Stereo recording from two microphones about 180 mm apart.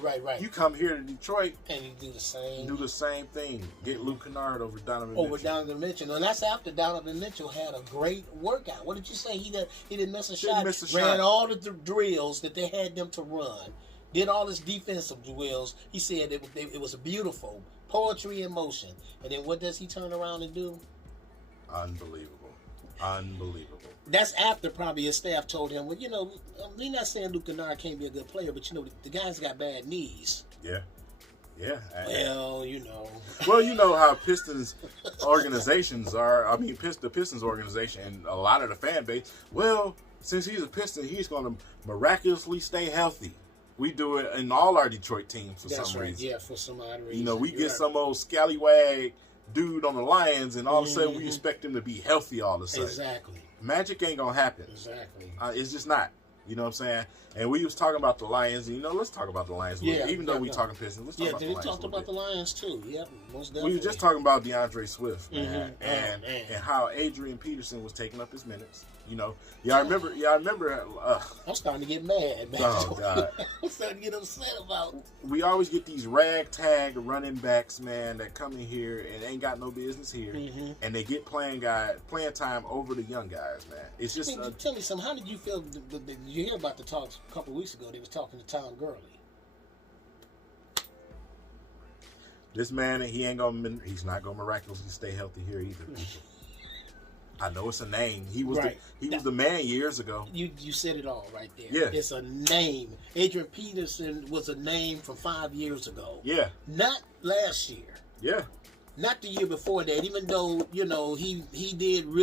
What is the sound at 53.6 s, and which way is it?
A man's voice, 15° left (ahead or behind).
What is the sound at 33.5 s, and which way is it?
Speech, 15° left (ahead or behind).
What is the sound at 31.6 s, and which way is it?
A man's voice, 20° left (ahead or behind).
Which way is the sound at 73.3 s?
40° right (ahead or behind).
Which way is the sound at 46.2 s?
35° right (ahead or behind).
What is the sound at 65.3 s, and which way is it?
Speech, 35° right (ahead or behind).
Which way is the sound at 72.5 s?
20° left (ahead or behind).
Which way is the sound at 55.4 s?
20° left (ahead or behind).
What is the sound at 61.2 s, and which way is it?
Speech, 35° right (ahead or behind).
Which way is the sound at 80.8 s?
20° left (ahead or behind).